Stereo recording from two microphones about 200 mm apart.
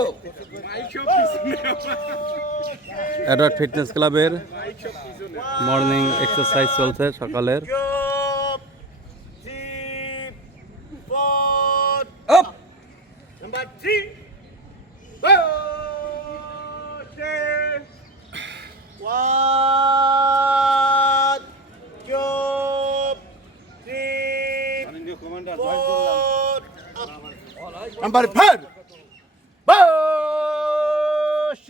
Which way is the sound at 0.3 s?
50° left (ahead or behind).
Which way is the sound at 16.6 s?
55° left (ahead or behind).